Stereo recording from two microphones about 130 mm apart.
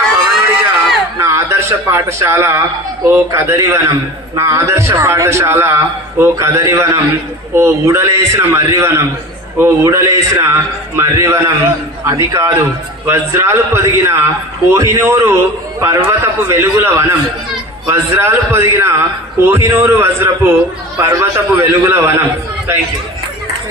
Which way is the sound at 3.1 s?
20° right (ahead or behind).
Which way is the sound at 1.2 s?
20° right (ahead or behind).